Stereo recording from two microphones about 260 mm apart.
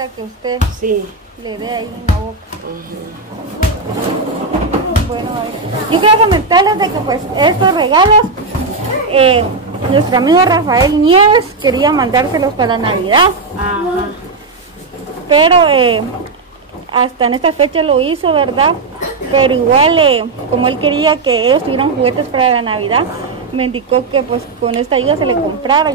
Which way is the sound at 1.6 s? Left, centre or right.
Centre.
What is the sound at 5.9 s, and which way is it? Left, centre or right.
A woman's voice, centre.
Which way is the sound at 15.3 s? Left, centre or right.
Centre.